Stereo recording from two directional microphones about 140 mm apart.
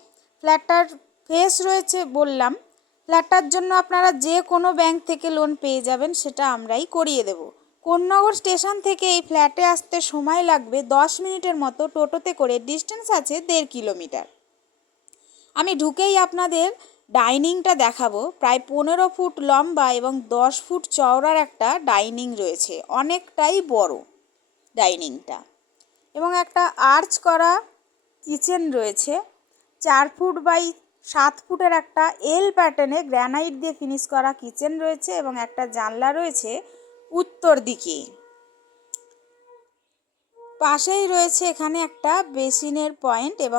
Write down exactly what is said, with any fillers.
ফ্ল্যাটটার face রয়েছে বললাম, ফ্ল্যাটটার জন্য আপনারা যে কোনো ব্যাংক থেকে লোন পেয়ে যাবেন, সেটা আমরাই করিয়ে দেব। কোন্নগর স্টেশন থেকে এই ফ্ল্যাটে আসতে সময় লাগবে দশ মিনিটের মতো, টোটোতে করে ডিস্টেন্স আছে দেড় কিলোমিটার। আমি ঢুকেই আপনাদের ডাইনিংটা দেখাবো। প্রায় পনেরো ফুট লম্বা এবং দশ ফুট চওড়ার একটা ডাইনিং রয়েছে, অনেকটাই বড় ডাইনিংটা, এবং একটা আর্চ করা কিচেন রয়েছে। চার ফুট বাই সাত ফুটের একটা এল প্যাটার্নে গ্রানাইট দিয়ে ফিনিশ করা কিচেন রয়েছে এবং একটা জানলা রয়েছে উত্তর দিকে। পাশেই রয়েছে এখানে একটা বেসিনের পয়েন্ট এবং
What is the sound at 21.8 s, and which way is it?
A woman's voice, 40° left (ahead or behind).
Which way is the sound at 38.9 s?
35° left (ahead or behind).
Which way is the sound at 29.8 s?
20° left (ahead or behind).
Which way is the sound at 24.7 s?
40° left (ahead or behind).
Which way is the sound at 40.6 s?
30° left (ahead or behind).